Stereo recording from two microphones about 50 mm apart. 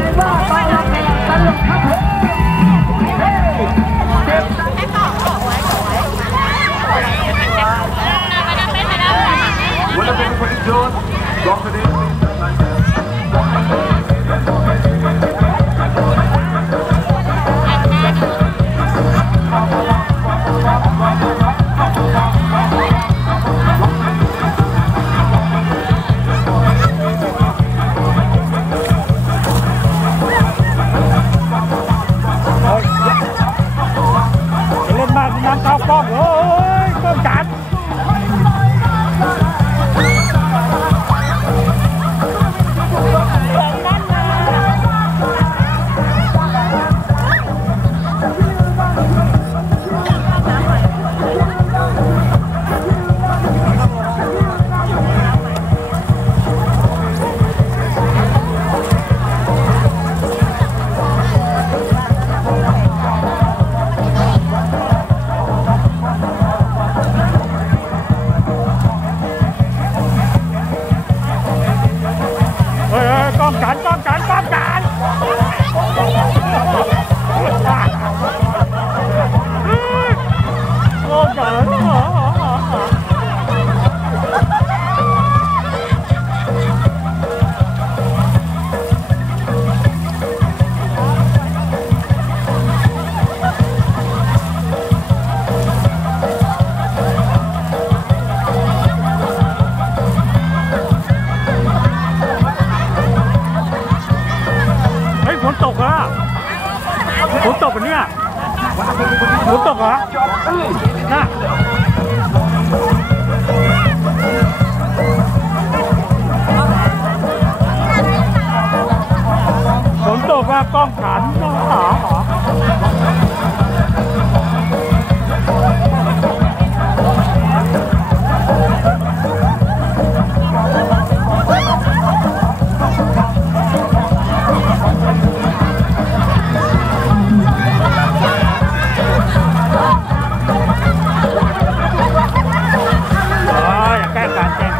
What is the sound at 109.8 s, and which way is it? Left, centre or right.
Speech, right.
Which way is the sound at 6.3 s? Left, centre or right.
Right.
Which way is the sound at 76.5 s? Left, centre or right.
Centre.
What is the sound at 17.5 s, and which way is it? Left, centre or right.
Music, centre.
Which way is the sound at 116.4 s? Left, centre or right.
Left.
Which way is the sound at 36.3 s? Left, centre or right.
Left.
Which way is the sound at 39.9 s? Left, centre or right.
Centre.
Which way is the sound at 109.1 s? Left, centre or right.
Right.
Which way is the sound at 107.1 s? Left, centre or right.
Left.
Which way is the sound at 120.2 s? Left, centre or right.
Left.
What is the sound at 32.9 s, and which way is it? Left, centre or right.
Music, left.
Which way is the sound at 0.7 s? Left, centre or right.
Right.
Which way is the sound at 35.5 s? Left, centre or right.
Left.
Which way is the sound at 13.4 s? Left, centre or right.
Centre.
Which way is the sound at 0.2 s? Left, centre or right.
Right.